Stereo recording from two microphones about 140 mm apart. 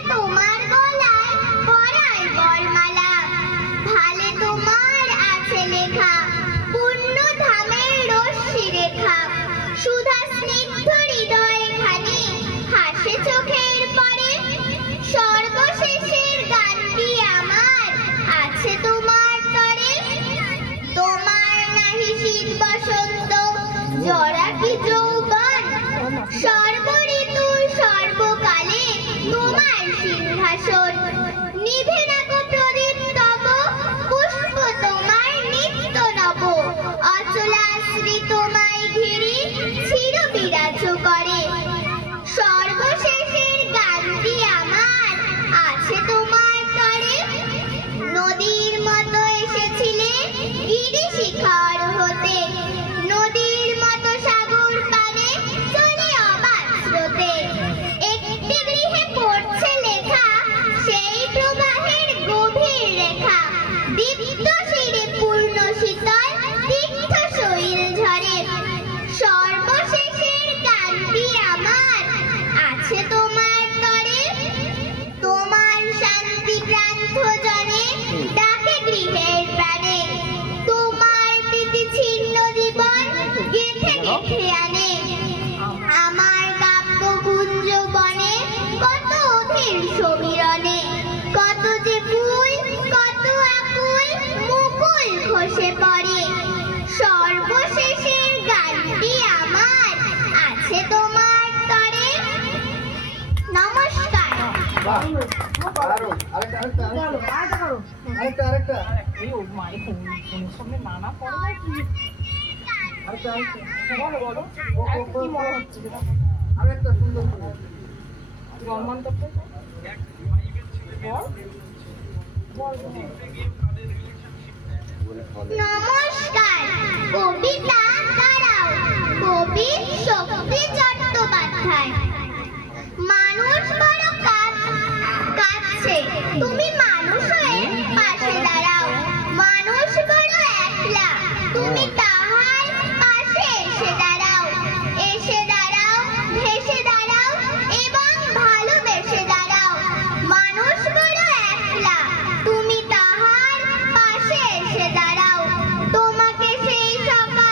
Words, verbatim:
তোমার গলায় পরাই বরমালা, ভালে তোমার আছে লেখা পুণ্য ধামের রশ্মি রেখা। সুধা স্নিগ্ধ হৃদয়ে খানি হাসে চোখের পরে, সর্বশেষের গানটি আমার আছে তোমার তরে। তোমার নাহি শীত বসন্ত জরা কি যৌবন, সর্বঋতু সর্বকালে তোমার সিংহাসন। নিভে না গো প্রদীপ তব, পুষ্প তোমার নিত্য নব। অচলাশ্রী তোমায় ঘিরে চির বিরাজ করে, সর্বশেষের গানটি আমার আছে তোমার তরে। নদীর মতো এসেছিলে গিরি শিখর হতে, নদীর মতো সাগর পানে চলে অবাধ স্রোতে। একটি গৃহে পড়ছে লেখা সেই প্রবাহের গভীর রেখা, দীপ্ত শিরে পূর্ণ শীতল তীর্থ শৈল ঝরে। সর্বশেষের গানটি আমার আছে তোমার তরে। তোমার শান্তি প্রান্ত জনে ডাকে গৃহের প্রাণে, তোমার প্রীতি ছিন্ন জীবন গেথে গেথে আনে। আমার কাব্য কুঞ্জ বনে কত অধীর সমীরণে, কত যে ফুল কত আকুল মুকুল খসে পড়ে। সর্বশেষের গানটি আমার আছে তোমার তরে। নমস্কার। আরেকটা আরেকটা মানে ফোনের সামনে নানা পড়ে না কি? আরেকটা বলো বলো কি মনে হচ্ছে? আরেকটা সুন্দর জন্মান্তরটা বল বল। নমস্কার। কবিতা দাঁড়াও, কবি শক্তি চট্টোপাধ্যায়। মানুষ বড় কাঁদছে, তুমি মানুষ হয়ে পাশে দাঁড়াও। মানুষ বড় একলা, তুমি তাহার পাশে এসে দাঁড়াও। এসে দাঁড়াও, ভেসে দাঁড়াও এবং ভালোবেসে দাঁড়াও। মানুষ বড় একলা, তুমি তাহার পাশে এসে দাঁড়াও। তোমাকে সেই সকাল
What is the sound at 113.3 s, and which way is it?
A child's voice, 10° right (ahead or behind).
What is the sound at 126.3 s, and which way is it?
A child's voice, 35° right (ahead or behind).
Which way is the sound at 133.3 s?
30° right (ahead or behind).